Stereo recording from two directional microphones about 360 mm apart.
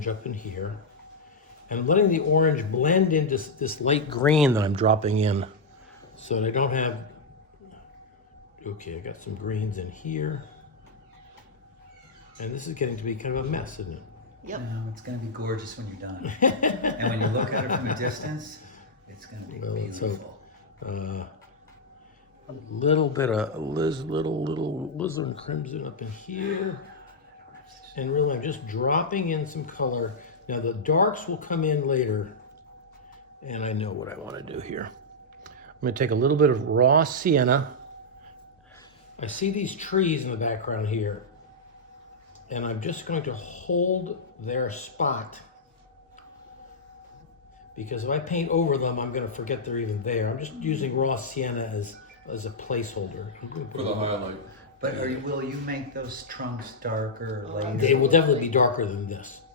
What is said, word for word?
up in here and letting the orange blend into this light green that I'm dropping in so that I don't have, okay, I got some greens in here. And this is getting to be kind of a mess, isn't it? Yep. No, it's going to be gorgeous when you're done. And when you look at it from a distance, it's going to be well, beautiful. So, uh, a little bit of liz, little, little alizarin crimson up in here. And really, I'm just dropping in some color. Now, the darks will come in later. And I know what I want to do here. I'm going to take a little bit of raw sienna. I see these trees in the background here. And I'm just going to hold their spot. Because if I paint over them, I'm going to forget they're even there. I'm just using raw sienna as, as a placeholder. For the highlight. But are you, will you make those trunks darker later? They will definitely be darker than this.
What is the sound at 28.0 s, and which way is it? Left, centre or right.
Speech, left.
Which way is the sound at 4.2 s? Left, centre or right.
Centre.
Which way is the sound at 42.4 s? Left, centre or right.
Left.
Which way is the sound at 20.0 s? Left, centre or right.
Left.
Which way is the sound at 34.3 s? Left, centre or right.
Centre.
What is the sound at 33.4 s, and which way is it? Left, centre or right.
Speech, left.